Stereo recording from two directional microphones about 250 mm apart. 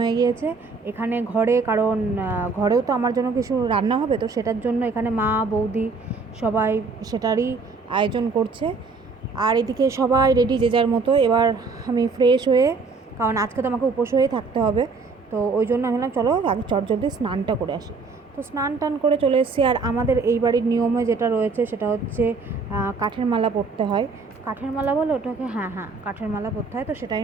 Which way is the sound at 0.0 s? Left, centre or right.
Centre.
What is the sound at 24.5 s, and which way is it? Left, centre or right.
A woman's voice, centre.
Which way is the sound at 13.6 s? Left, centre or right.
Centre.